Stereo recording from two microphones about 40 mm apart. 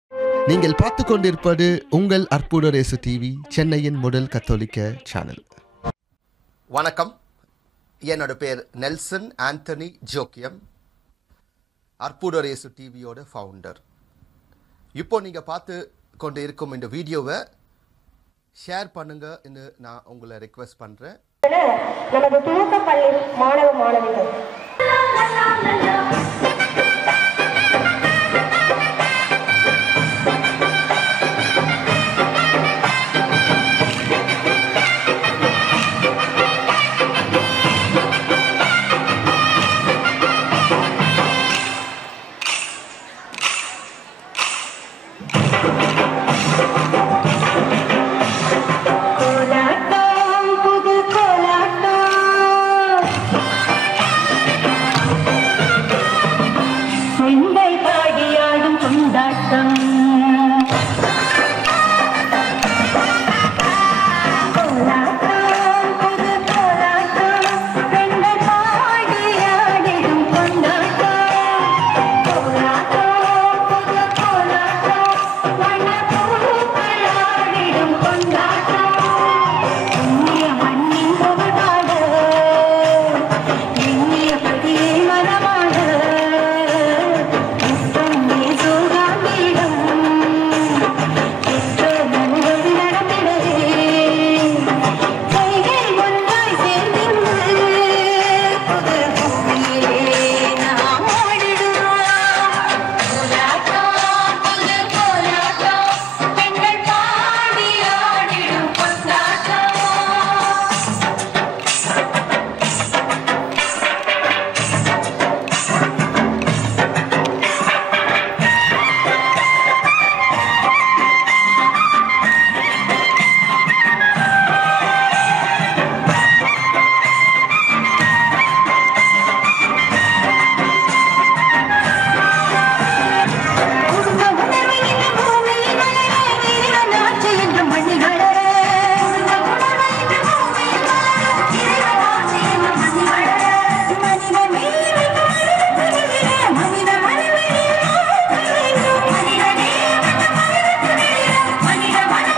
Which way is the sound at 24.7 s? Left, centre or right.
Left.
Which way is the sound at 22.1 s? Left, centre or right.
Centre.